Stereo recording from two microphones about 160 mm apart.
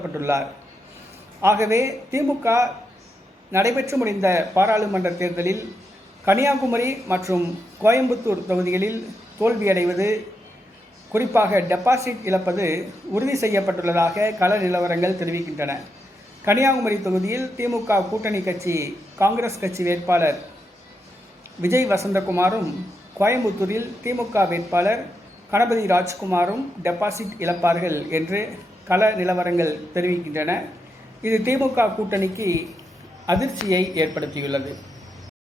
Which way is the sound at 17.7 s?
15° right (ahead or behind).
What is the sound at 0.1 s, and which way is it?
Speech, 15° right (ahead or behind).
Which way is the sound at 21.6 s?
15° right (ahead or behind).